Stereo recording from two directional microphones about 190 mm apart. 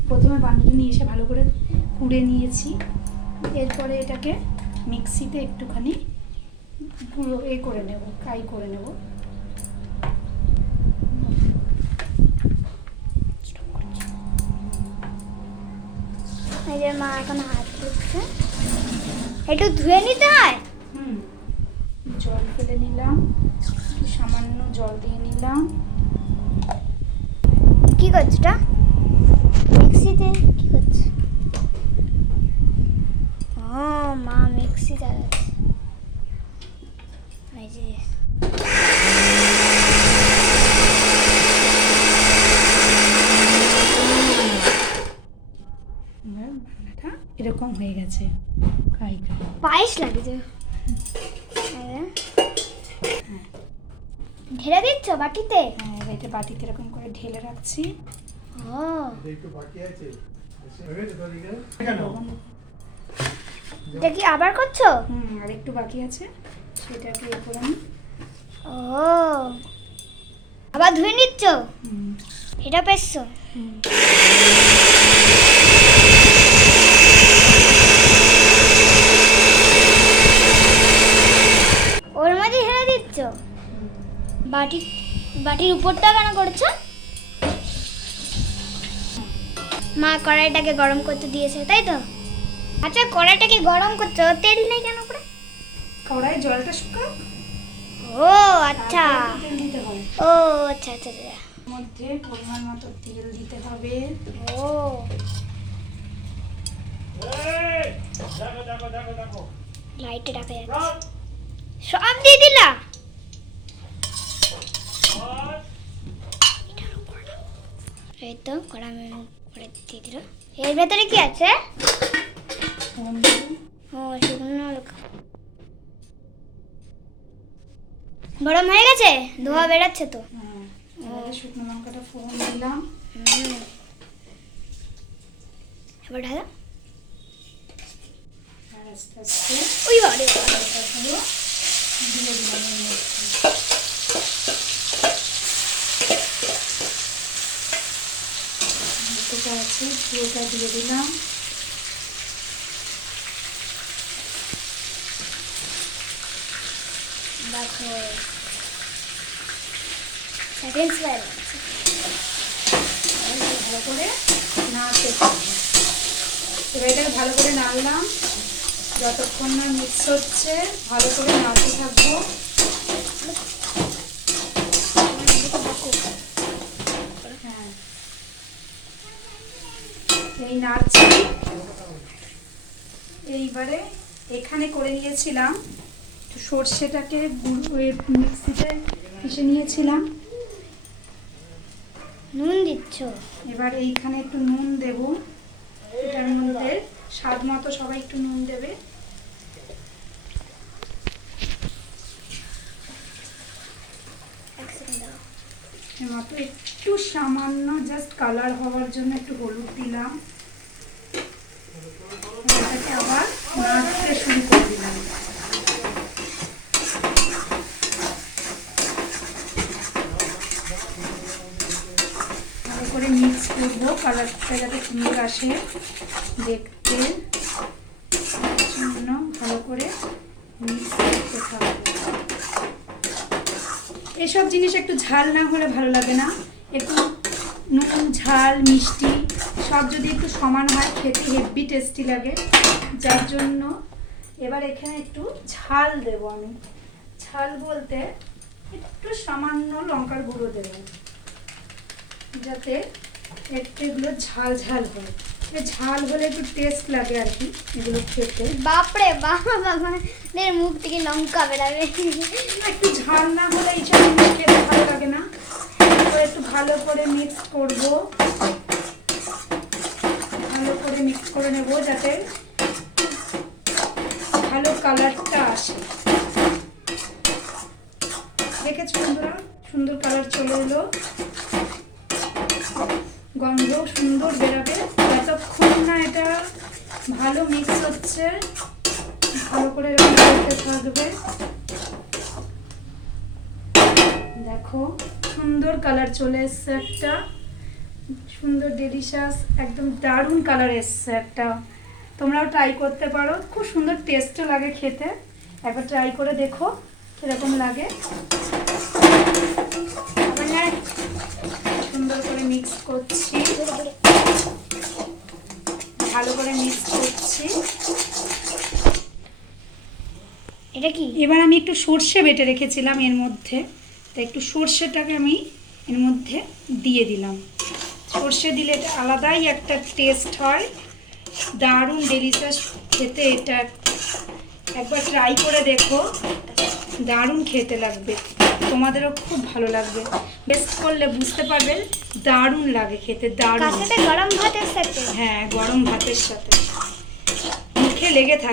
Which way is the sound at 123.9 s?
10° right (ahead or behind).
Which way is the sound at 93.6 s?
20° left (ahead or behind).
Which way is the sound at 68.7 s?
15° right (ahead or behind).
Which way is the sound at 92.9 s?
Centre (ahead or behind).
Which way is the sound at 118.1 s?
Centre (ahead or behind).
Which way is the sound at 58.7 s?
Centre (ahead or behind).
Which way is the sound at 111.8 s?
Centre (ahead or behind).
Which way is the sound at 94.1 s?
Centre (ahead or behind).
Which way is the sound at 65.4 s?
45° left (ahead or behind).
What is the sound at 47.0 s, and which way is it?
A woman's voice, 45° left (ahead or behind).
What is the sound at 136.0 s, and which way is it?
Speech, 5° right (ahead or behind).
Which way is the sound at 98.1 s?
5° left (ahead or behind).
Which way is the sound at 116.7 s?
5° right (ahead or behind).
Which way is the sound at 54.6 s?
10° right (ahead or behind).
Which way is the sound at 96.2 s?
55° left (ahead or behind).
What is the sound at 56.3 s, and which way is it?
Speech, 30° left (ahead or behind).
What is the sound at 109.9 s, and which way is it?
A child's voice, centre (ahead or behind).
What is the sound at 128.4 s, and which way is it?
Speech, 5° right (ahead or behind).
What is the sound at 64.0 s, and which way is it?
A woman's voice, 15° right (ahead or behind).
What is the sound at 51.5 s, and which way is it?
Dishes, centre (ahead or behind).